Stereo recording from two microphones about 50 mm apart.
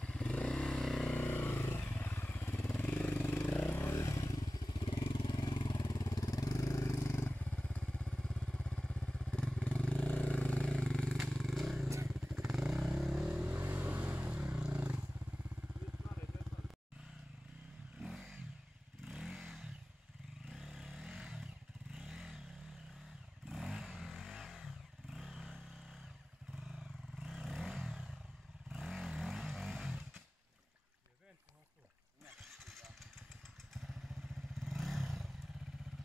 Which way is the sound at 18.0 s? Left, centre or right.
Centre.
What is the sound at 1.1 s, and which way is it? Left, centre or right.
Motorcycle, left.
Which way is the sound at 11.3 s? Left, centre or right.
Centre.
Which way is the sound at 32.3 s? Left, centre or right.
Centre.